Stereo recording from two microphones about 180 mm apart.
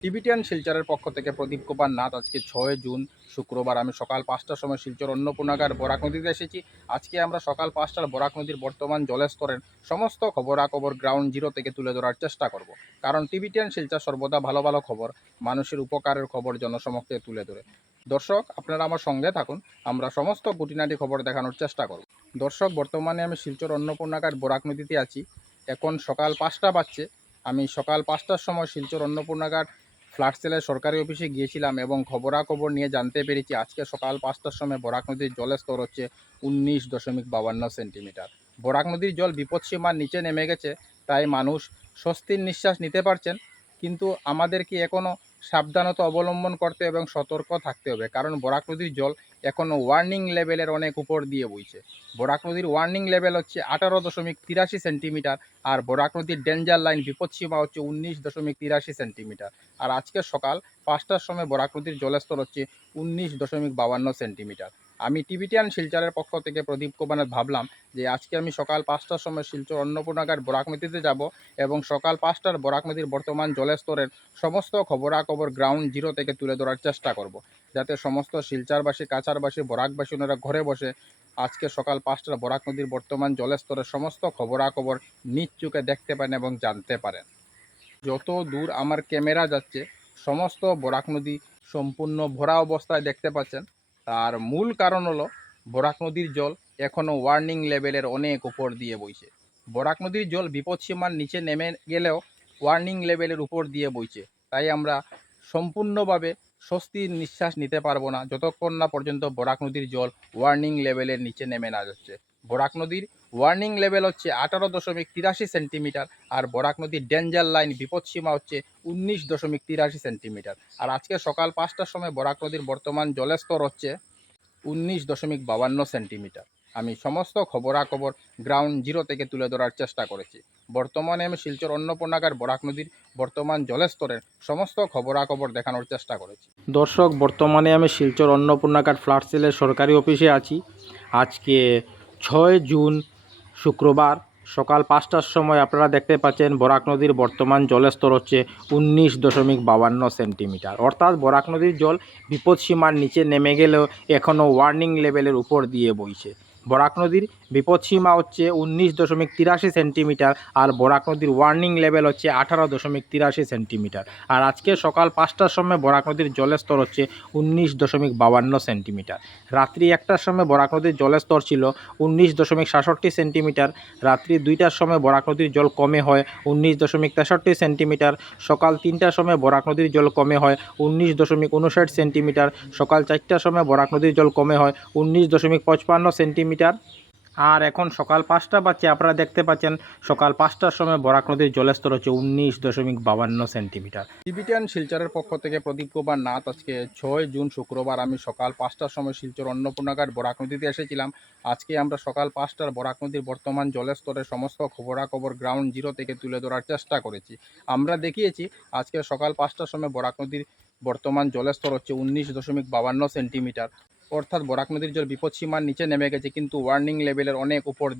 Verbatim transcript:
Tibetan শিলচরের পক্ষ থেকে প্রদীপ কুমার নাথ। আজকে ছয় জুন শুক্রবার আমি সকাল পাঁচটার সময় শিলচর অন্নপূর্ণাগার বরাক নদীতে এসেছি। আজকে আমরা সকাল পাঁচটার বরাক নদীর বর্তমান জলস্তরের সমস্ত খবরাখবর গ্রাউন্ড জিরো থেকে তুলে ধরার চেষ্টা করব, কারণ টিবিটিয়ান শিলচর সর্বদা ভালো ভালো খবর, মানুষের উপকারের খবর জনসমক্ষে তুলে ধরে। দর্শক, আপনারা আমার সঙ্গে থাকুন, আমরা সমস্ত খুঁটিনাটি খবর দেখানোর চেষ্টা করব। দর্শক, বর্তমানে আমি শিলচর অন্নপূর্ণাগার বরাক নদীতে আছি। এখন সকাল পাঁচটা বাজছে। আমি সকাল পাঁচটার সময় শিলচর অন্নপূর্ণাগার ফ্লাড সেলের সরকারি অফিসে গিয়েছিলাম এবং খবরাখবর নিয়ে জানতে পেরেছি আজকে সকাল পাঁচটার সময় বরাক নদীর জলের স্তর হচ্ছে উনিশ দশমিক বাউান্ন সেন্টিমিটার। বরাক নদীর জল বিপদসীমার নিচে নেমে গেছে, তাই মানুষ স্বস্তির নিঃশ্বাস নিতে পারছেন। কিন্তু আমাদেরকে এখনও সাবধানতা অবলম্বন করতে এবং সতর্ক থাকতে হবে, কারণ বরাক নদীর জল এখনও ওয়ার্নিং লেভেলের অনেক উপর দিয়ে বইছে। বরাক নদীর ওয়ার্নিং লেভেল হচ্ছে আঠারো দশমিক তিরাশি সেন্টিমিটার, আর বরাক নদীর ডেঞ্জার লাইন বিপদসীমা হচ্ছে উনিশ দশমিক তিরাশি সেন্টিমিটার। আর আজকে সকাল পাঁচটার সময় বরাক নদীর জলস্তর হচ্ছে উনিশ দশমিক বাউান্ন সেন্টিমিটার। আমি টিবিটিয়ান শিলচরের পক্ষ থেকে প্রদীপ কুমার নাথ ভাবলাম যে আজকে আমি সকাল পাঁচটার সময় শিলচর অন্নপূর্ণাগার বরাক নদীতে যাব এবং সকাল পাঁচটার বরাক নদীর বর্তমান জলস্তরের সমস্ত খবরাখবর গ্রাউন্ড জিরো থেকে তুলে ধরার চেষ্টা করব, যাতে সমস্ত শিলচরবাসী, কাছারবাসী, বরাকবাসী ওনারা ঘরে বসে আজকে সকাল পাঁচটার বরাক নদীর বর্তমান জলস্তরের সমস্ত খবরাখবর নিজ চোখে দেখতে পারেন এবং জানতে পারেন। যত দূর আমার ক্যামেরা যাচ্ছে সমস্ত বরাক নদী সম্পূর্ণ ভরা অবস্থায় দেখতে পাচ্ছেন। তার মূল কারণ হলো বরাক নদীর জল এখনও ওয়ার্নিং লেভেলের অনেক উপর দিয়ে বইছে। বরাক নদীর জল বিপদসীমার নিচে নেমে গেলেও ওয়ার্নিং লেভেলের উপর দিয়ে বইছে, তাই আমরা সম্পূর্ণভাবে স্বস্তির নিঃশ্বাস নিতে পারবো না যতক্ষণ না পর্যন্ত বরাক নদীর জল ওয়ার্নিং লেভেলের নিচে নেমে না যাচ্ছে। বরাক নদীর ওয়ার্নিং লেভেল হচ্ছে আঠারো দশমিক তিরাশি সেন্টিমিটার, আর বরাক নদীর ডেঞ্জার লাইন বিপদসীমা হচ্ছে উনিশ দশমিক তিরাশি সেন্টিমিটার। আর আজকে সকাল পাঁচটার সময় বরাক নদীর বর্তমান জলের স্তর হচ্ছে উনিশ দশমিক বাউান্ন সেন্টিমিটার। আমি সমস্ত খবরাখবর গ্রাউন্ড জিরো থেকে তুলে ধরার চেষ্টা করেছি। বর্তমানে আমি শিলচর অন্নপূর্ণাগার বরাক নদীর বর্তমান জলের স্তরের সমস্ত খবরাখবর দেখানোর চেষ্টা করেছি। দর্শক, বর্তমানে আমি শিলচর অন্নপূর্ণাগার ফ্লাড সেলের সরকারি অফিসে আছি। আজকে ছয় জুন শুক্রবার সকাল পাঁচটার সময় আপনারা দেখতে পাচ্ছেন বরাক নদীর বর্তমান জলের স্তর হচ্ছে উনিশ দশমিক বাউান্ন সেন্টিমিটার। অর্থাৎ বরাক নদীর জল বিপদসীমার নিচে নেমে গেলেও এখনও ওয়ার্নিং লেভেলের উপর দিয়ে বইছে। বরাক নদীর বিপদসীমা হচ্ছে উনিশ দশমিক তিরাশি সেন্টিমিটার, আর বরাক নদীর ওয়ার্নিং লেভেল হচ্ছে আঠারো দশমিক তিরাশি সেন্টিমিটার। আর আজকে সকাল পাঁচটার সময় বরাক নদীর জলের স্তর হচ্ছে উনিশ দশমিক বাউান্ন সেন্টিমিটার। রাত্রি একটার সময় বরাক নদীর জলের স্তর ছিল উনিশ দশমিক সাতষট্টি সেন্টিমিটার। রাত্রি দুইটার সময় বরাক নদীর জল কমে হয় উনিশ দশমিক তেষট্টি সেন্টিমিটার। সকাল তিনটার সময় বরাক নদীর জল কমে হয় উনিশ দশমিক উনষাট সেন্টিমিটার। সকাল চারটার সময় বরাক নদীর জল কমে হয় উনিশ দশমিক পঁচপান্ন সেন্টিমিটার। আর এখন সকাল পাঁচটা বাজছে, আপনারা দেখতে পাচ্ছেন সকাল পাঁচটার সময় বরাক নদীর জলের স্তর হচ্ছে উনিশ দশমিক বাউান্ন সেন্টিমিটার। টিবিটিয়ান শিলচরের পক্ষ থেকে প্রদীপ কুমার নাথ। আজকে ছয় জুন শুক্রবার আমি সকাল পাঁচটার সময় শিলচর অন্নপূর্ণাগার বরাক নদীতে এসেছিলাম। আজকে আমরা সকাল পাঁচটার বরাক নদীর বর্তমান জলের স্তরের সমস্ত খবরাখবর গ্রাউন্ড জিরো থেকে তুলে ধরার চেষ্টা করেছি। আমরা দেখিয়েছি আজকে সকাল পাঁচটার সময় বরাক নদীর বর্তমান জলের স্তর হচ্ছে উনিশ দশমিক বাউান্ন সেন্টিমিটার। অর্থাৎ বরাক নদীর জল বিপদসীমার নিচে নেমে গেছে, কিন্তু ওয়ার্নিং লেভেলের অনেক উপর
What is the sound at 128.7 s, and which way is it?
Speech, 20° left (ahead or behind).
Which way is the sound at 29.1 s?
20° left (ahead or behind).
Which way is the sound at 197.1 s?
15° left (ahead or behind).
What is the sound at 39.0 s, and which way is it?
Speech, 15° left (ahead or behind).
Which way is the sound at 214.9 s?
15° left (ahead or behind).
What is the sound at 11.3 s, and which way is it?
Speech, 15° left (ahead or behind).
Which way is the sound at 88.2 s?
15° left (ahead or behind).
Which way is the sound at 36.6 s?
20° left (ahead or behind).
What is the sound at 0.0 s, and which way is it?
Speech, 10° left (ahead or behind).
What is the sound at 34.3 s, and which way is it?
Speech, 20° left (ahead or behind).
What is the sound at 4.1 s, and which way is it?
Speech, 15° left (ahead or behind).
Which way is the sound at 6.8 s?
10° left (ahead or behind).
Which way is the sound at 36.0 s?
5° left (ahead or behind).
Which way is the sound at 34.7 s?
5° left (ahead or behind).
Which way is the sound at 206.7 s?
15° left (ahead or behind).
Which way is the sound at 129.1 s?
5° left (ahead or behind).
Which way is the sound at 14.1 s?
5° right (ahead or behind).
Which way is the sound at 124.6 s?
5° left (ahead or behind).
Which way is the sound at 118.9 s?
10° left (ahead or behind).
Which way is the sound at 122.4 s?
15° left (ahead or behind).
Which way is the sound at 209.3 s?
15° left (ahead or behind).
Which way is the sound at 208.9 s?
Centre (ahead or behind).